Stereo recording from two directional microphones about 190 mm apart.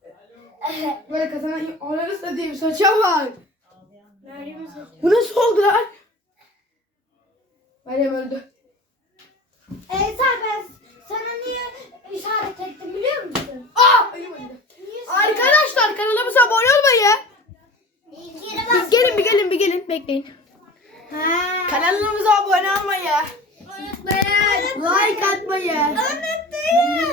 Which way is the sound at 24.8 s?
10° right (ahead or behind).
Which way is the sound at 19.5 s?
35° left (ahead or behind).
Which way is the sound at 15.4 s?
10° left (ahead or behind).